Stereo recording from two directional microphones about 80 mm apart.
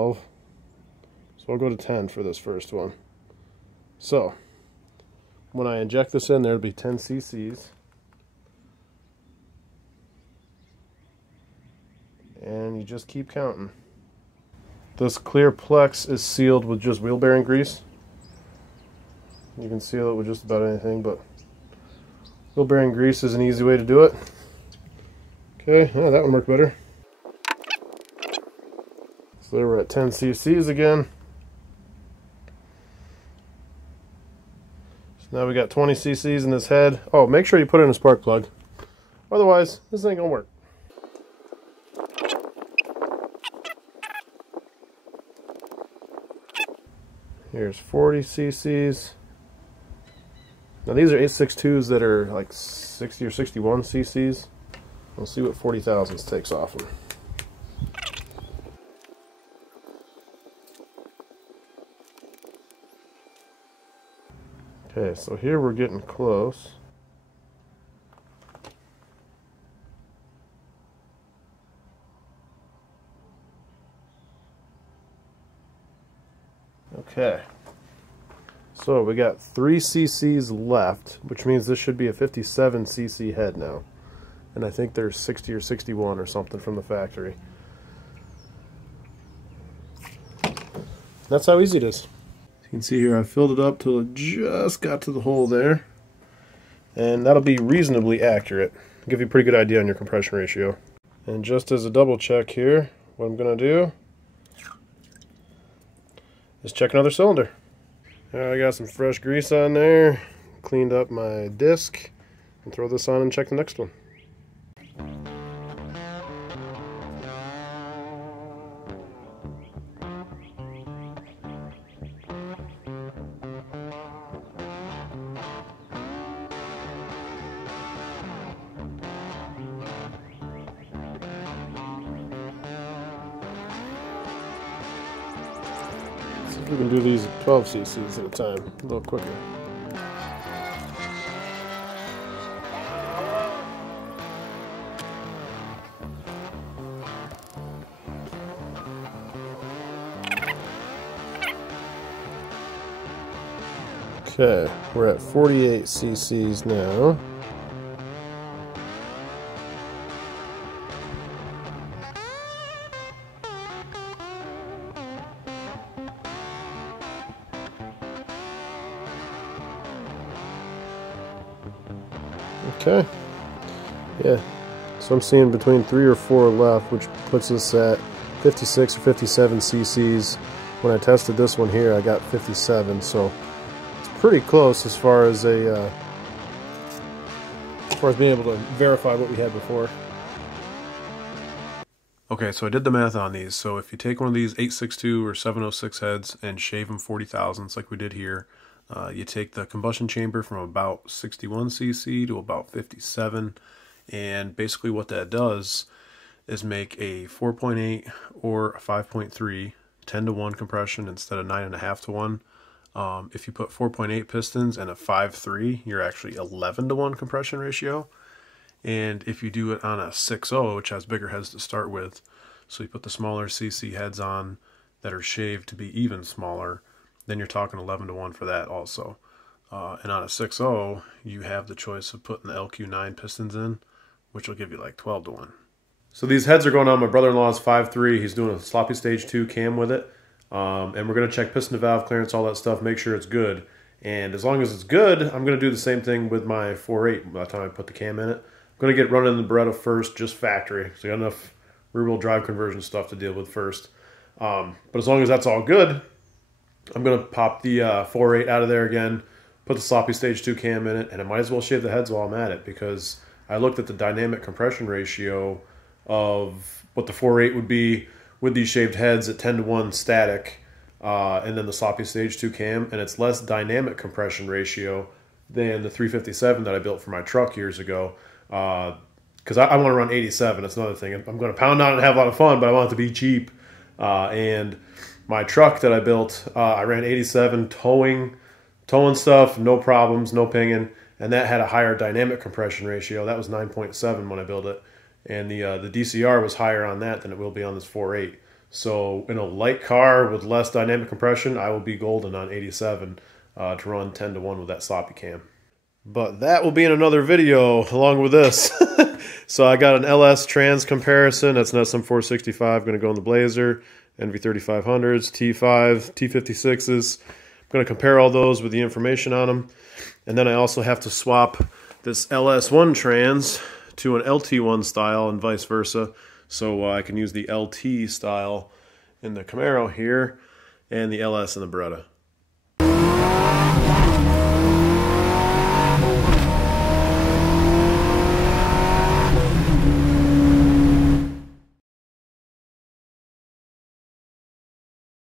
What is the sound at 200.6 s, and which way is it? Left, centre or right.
Speech, left.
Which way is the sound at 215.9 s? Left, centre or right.
Centre.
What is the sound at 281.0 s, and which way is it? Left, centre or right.
Speech, centre.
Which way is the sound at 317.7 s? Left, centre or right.
Centre.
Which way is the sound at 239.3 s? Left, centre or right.
Centre.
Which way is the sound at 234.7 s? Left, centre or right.
Centre.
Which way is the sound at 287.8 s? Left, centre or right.
Right.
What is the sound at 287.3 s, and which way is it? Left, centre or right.
Speech, right.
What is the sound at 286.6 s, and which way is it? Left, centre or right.
Speech, centre.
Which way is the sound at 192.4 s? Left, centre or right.
Centre.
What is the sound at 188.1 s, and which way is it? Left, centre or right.
Speech, right.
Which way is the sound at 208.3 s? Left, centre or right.
Centre.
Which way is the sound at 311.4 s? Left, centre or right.
Left.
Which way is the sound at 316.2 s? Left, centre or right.
Left.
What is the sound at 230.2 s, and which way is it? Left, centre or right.
Speech, centre.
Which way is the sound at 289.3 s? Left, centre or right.
Right.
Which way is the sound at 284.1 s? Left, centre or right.
Centre.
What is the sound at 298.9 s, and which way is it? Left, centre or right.
Speech, right.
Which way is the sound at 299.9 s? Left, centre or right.
Centre.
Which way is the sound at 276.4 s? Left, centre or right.
Right.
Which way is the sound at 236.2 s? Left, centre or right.
Centre.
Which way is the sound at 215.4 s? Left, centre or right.
Centre.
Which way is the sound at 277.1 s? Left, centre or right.
Centre.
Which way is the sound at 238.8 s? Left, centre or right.
Centre.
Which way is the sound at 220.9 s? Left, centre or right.
Centre.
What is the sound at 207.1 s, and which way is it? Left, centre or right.
Speech, centre.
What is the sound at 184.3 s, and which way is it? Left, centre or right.
Speech, right.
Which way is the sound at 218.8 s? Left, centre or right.
Centre.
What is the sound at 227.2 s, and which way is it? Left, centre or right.
Speech, centre.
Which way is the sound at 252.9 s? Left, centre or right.
Centre.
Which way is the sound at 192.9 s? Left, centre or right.
Centre.